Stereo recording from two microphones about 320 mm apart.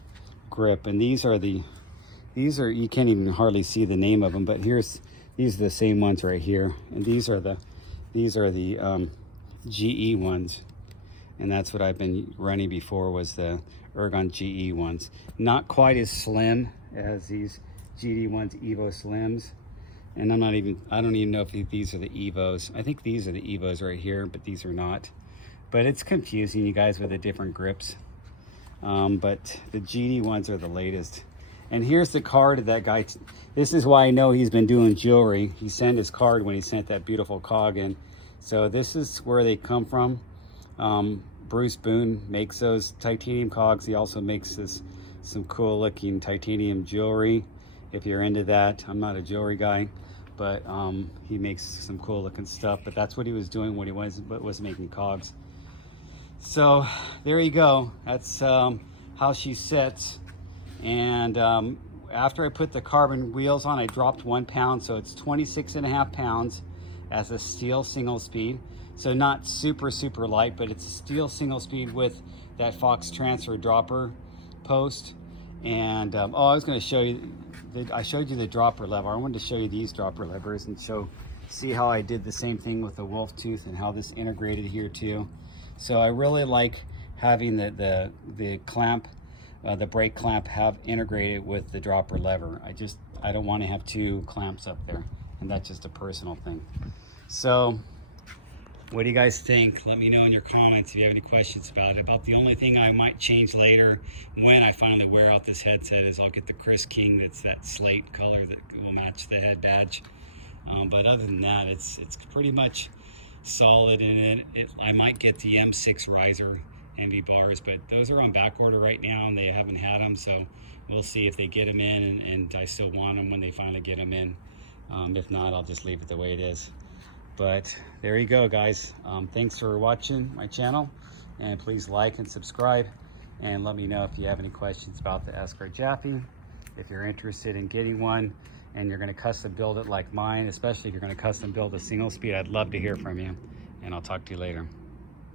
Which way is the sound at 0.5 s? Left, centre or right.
Centre.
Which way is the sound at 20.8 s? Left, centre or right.
Left.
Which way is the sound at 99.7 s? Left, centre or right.
Centre.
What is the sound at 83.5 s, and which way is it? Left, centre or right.
Speech, centre.